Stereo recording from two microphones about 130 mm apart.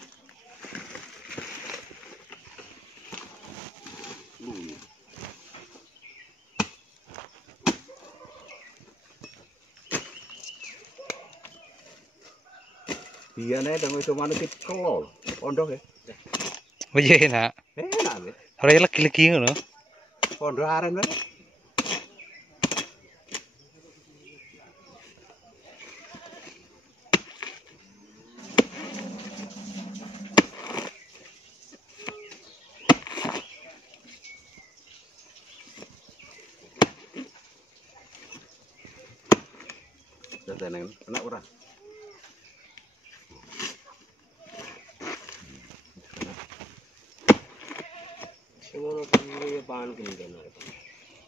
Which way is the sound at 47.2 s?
20° left (ahead or behind).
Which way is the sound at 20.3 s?
15° left (ahead or behind).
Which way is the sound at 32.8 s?
35° left (ahead or behind).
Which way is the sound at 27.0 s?
35° left (ahead or behind).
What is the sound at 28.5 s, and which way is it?
Chop, 30° left (ahead or behind).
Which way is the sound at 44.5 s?
25° left (ahead or behind).